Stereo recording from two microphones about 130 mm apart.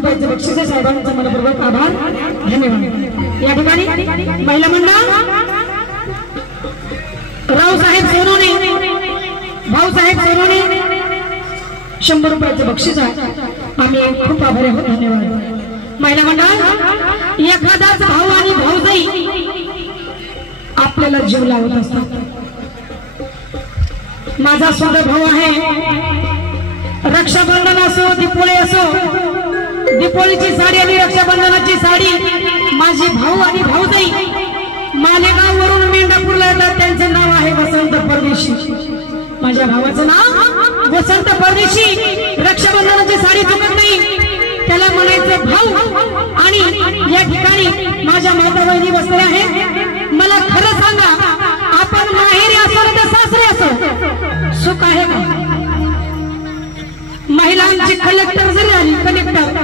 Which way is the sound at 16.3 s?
45° left (ahead or behind).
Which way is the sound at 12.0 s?
50° left (ahead or behind).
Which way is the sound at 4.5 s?
55° left (ahead or behind).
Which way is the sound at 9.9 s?
50° left (ahead or behind).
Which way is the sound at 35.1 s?
45° left (ahead or behind).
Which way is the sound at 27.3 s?
50° left (ahead or behind).